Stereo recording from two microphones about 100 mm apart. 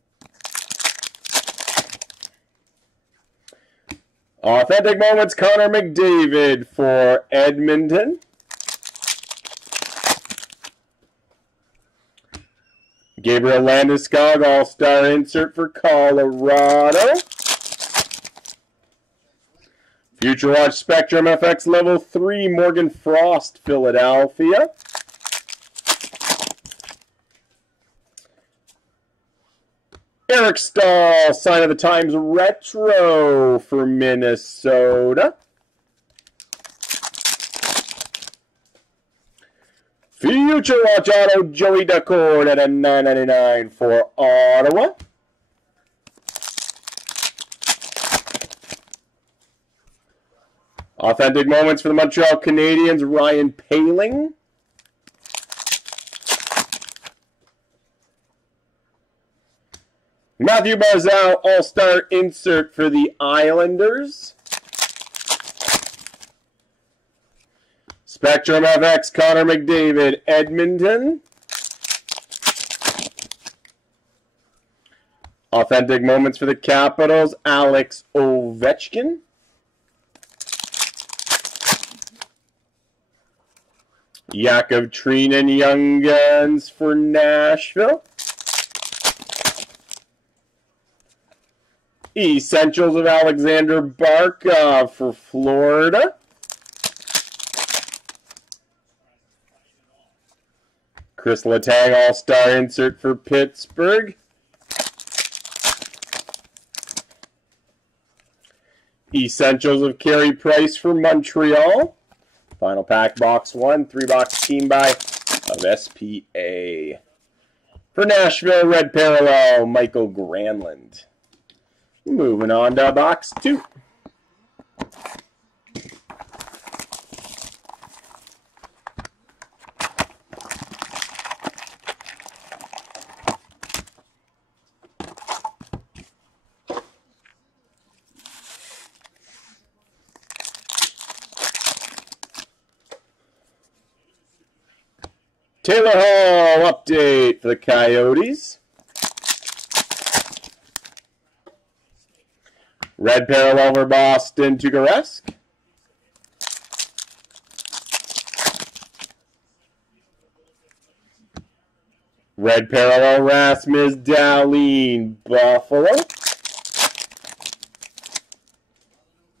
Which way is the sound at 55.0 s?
10° left (ahead or behind).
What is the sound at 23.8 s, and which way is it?
Speech, 10° left (ahead or behind).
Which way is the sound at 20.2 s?
5° left (ahead or behind).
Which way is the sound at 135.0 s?
20° left (ahead or behind).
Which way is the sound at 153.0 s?
10° left (ahead or behind).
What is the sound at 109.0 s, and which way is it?
Speech, 5° left (ahead or behind).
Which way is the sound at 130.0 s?
Centre (ahead or behind).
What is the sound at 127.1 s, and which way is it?
Crumpling, 15° left (ahead or behind).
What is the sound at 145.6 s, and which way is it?
A man's voice, 5° left (ahead or behind).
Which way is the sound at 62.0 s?
Centre (ahead or behind).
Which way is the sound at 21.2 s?
5° left (ahead or behind).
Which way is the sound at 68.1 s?
10° left (ahead or behind).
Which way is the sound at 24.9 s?
5° left (ahead or behind).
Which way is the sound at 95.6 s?
15° left (ahead or behind).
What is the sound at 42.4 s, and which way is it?
A man's voice, 15° left (ahead or behind).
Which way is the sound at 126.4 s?
20° left (ahead or behind).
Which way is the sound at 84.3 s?
10° left (ahead or behind).